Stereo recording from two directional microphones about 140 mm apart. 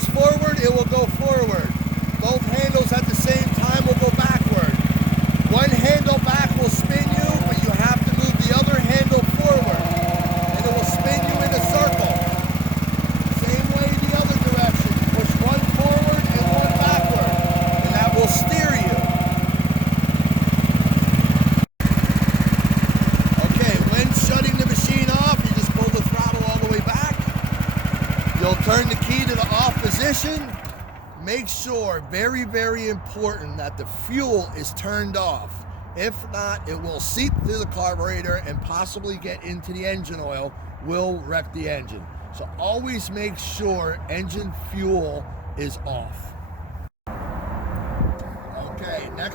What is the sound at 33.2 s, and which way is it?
Speech, 70° right (ahead or behind).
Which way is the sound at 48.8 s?
80° right.